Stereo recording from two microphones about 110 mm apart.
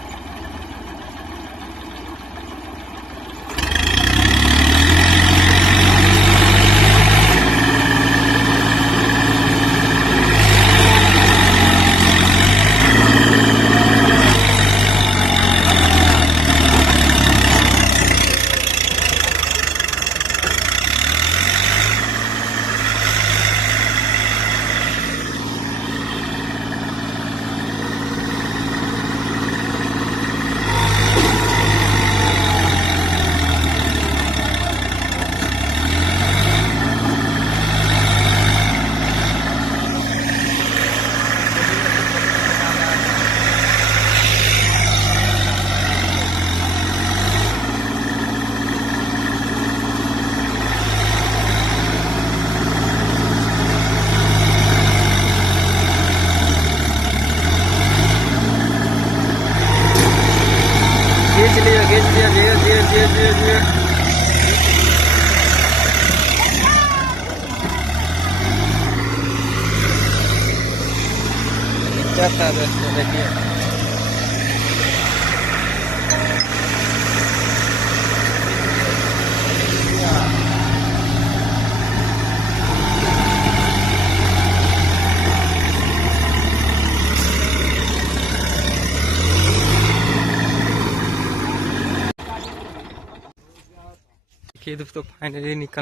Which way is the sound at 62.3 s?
25° left (ahead or behind).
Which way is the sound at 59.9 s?
Centre (ahead or behind).